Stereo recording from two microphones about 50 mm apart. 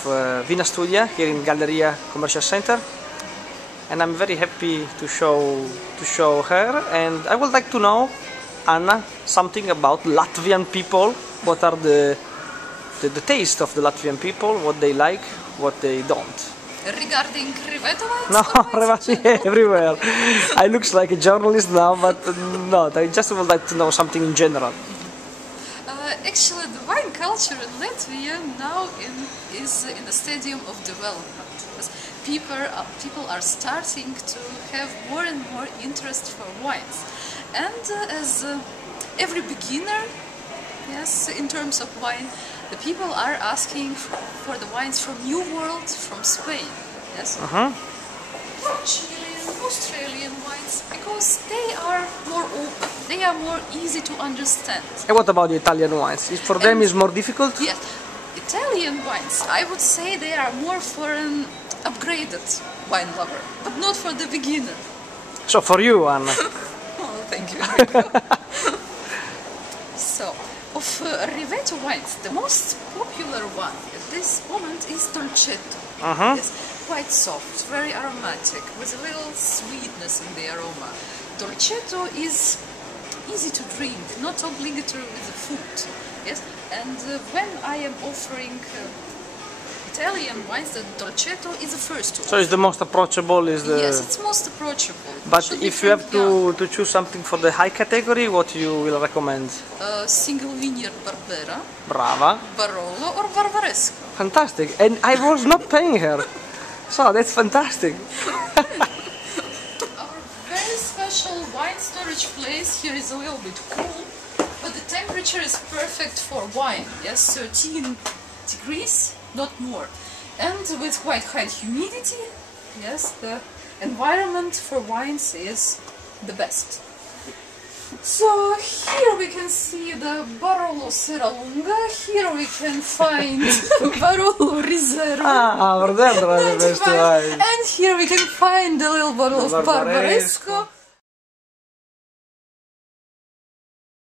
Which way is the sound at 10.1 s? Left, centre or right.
Centre.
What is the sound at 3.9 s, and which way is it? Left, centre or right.
Speech, left.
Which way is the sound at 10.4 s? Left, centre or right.
Centre.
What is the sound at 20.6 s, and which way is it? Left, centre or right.
A woman's voice, centre.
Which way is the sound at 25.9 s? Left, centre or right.
Centre.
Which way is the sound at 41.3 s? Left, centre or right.
Centre.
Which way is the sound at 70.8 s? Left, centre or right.
Centre.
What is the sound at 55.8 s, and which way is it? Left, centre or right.
Speech, left.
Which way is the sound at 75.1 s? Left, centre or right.
Left.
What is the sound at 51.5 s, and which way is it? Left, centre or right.
Speech, centre.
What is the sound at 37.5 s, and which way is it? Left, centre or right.
A woman's voice, centre.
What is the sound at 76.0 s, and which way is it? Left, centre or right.
Speech, centre.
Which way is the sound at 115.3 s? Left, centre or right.
Centre.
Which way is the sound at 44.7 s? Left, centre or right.
Centre.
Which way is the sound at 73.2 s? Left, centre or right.
Left.